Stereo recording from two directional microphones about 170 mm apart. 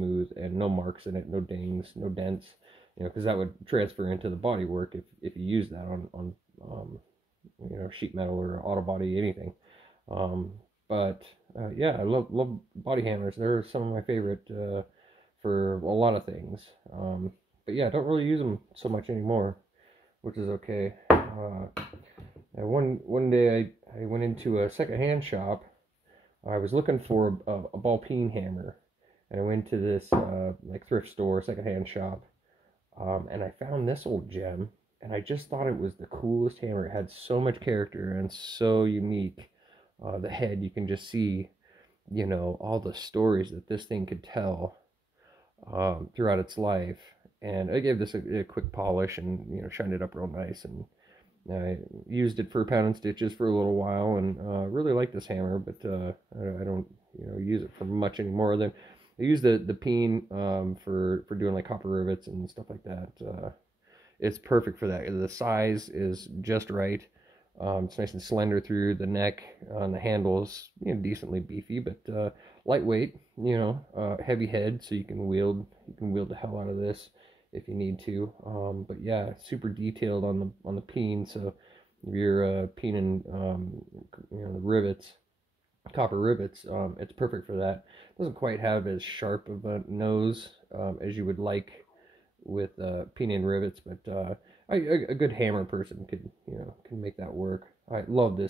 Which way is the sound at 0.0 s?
35° right (ahead or behind).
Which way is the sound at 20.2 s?
35° right (ahead or behind).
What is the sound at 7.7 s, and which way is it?
Speech, 35° right (ahead or behind).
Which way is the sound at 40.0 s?
25° right (ahead or behind).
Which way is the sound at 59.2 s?
25° right (ahead or behind).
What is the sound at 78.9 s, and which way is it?
Speech, 30° right (ahead or behind).